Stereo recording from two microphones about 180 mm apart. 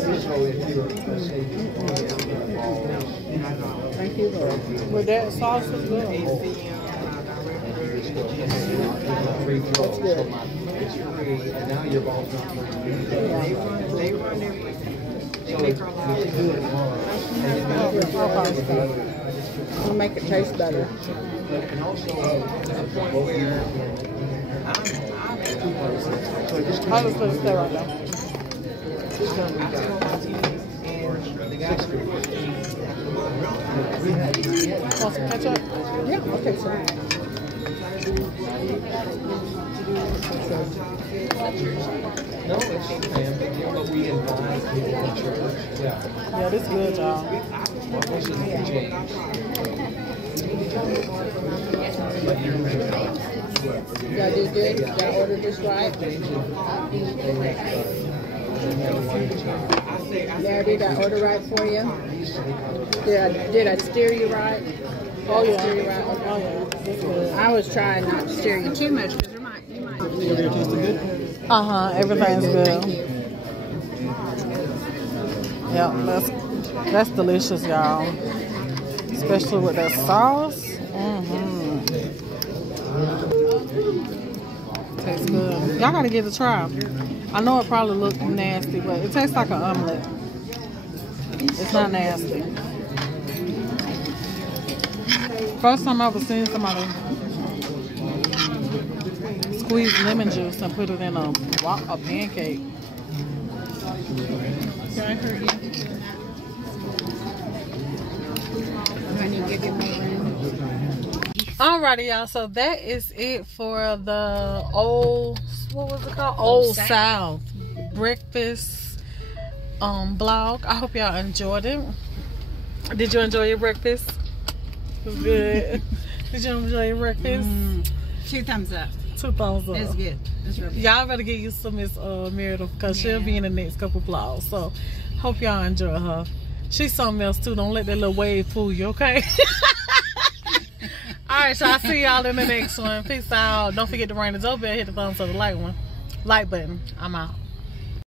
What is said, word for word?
With that sauce as well. That's good. It's free, and now your ball's not free. They run, they run everything. They make our lives good. I'll make it taste better. And also, to the point where I'm, I'm I'll just let it stay right now. I tell my team and the guys who work want some ketchup? Yeah, I'll take some. No, it's family, but we invite people to church. Yeah. Yeah, this is good, y'all. This is James. Y'all do good? Y'all order this right? Larry, did I order right for you? Did I, did I steer you right? Oh, yeah. Steer you right? Oh, yeah. I was trying not to steer you too much because there might, you might. Uh-huh, everything's good. Thank you. Yeah, that's, that's delicious, y'all. Especially with that sauce. Mm-hmm. Tastes good. Y'all gotta give it a try. I know it probably looks nasty, but it tastes like an omelet. It's not nasty. First time I ever seen somebody squeeze lemon juice and put it in a, a pancake. Did I hurt you? Honey, give you more room. Alrighty, y'all. So that is it for the old, what was it called? Old, old South. South breakfast um vlog. I hope y'all enjoyed it. Did you enjoy your breakfast? It was good. Did you enjoy your breakfast? Mm, two thumbs up. Two thumbs up. It's good. It's really good. Y'all better get used to Miss uh, Meredith because yeah. she'll be in the next couple vlogs. So hope y'all enjoy her. She's something else too. Don't let that little wave fool you, okay? Alright, so I'll see y'all in the next one. Peace out. Don't forget to ring the doorbell, hit the thumbs up, the like one. Like button. I'm out.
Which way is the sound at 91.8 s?
Centre (ahead or behind).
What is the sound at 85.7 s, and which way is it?
Speech, centre (ahead or behind).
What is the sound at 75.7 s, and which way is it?
Speech, 5° right (ahead or behind).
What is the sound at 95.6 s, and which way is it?
Speech, 5° left (ahead or behind).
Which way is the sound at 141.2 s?
Centre (ahead or behind).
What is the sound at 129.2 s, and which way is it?
Speech, 10° right (ahead or behind).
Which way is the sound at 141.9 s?
5° left (ahead or behind).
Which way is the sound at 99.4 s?
5° right (ahead or behind).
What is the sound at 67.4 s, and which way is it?
Speech, 70° left (ahead or behind).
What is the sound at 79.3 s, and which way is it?
Speech, 5° right (ahead or behind).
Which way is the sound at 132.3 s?
15° right (ahead or behind).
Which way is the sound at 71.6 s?
5° left (ahead or behind).